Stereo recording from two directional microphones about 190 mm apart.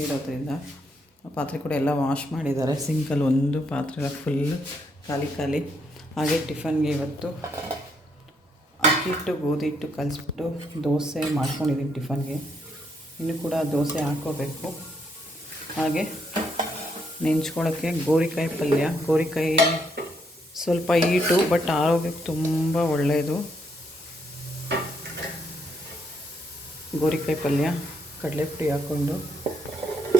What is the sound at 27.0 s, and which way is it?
Speech, centre (ahead or behind).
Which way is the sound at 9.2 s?
Centre (ahead or behind).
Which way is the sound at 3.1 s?
5° left (ahead or behind).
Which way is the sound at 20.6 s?
Centre (ahead or behind).